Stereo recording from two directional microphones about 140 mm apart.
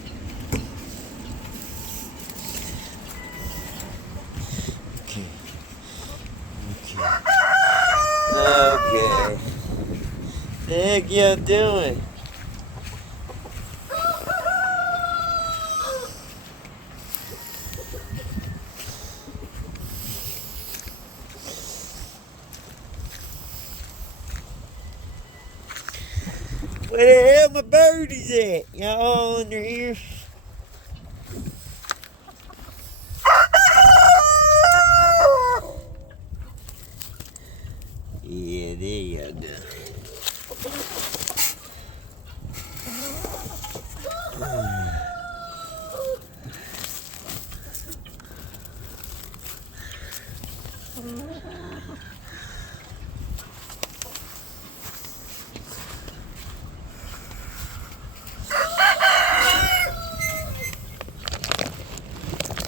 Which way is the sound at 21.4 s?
30° right (ahead or behind).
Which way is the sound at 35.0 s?
35° right (ahead or behind).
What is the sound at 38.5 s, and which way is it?
Vehicle, 65° right (ahead or behind).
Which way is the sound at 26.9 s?
90° right.